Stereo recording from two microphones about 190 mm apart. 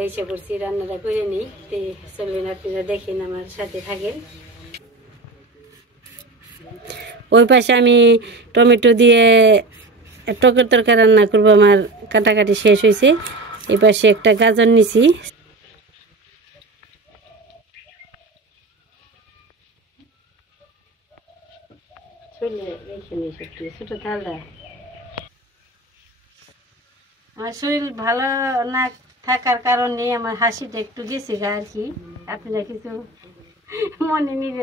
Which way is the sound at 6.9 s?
70° right (ahead or behind).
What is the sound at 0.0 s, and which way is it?
Speech, 10° right (ahead or behind).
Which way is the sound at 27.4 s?
20° right (ahead or behind).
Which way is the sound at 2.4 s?
5° right (ahead or behind).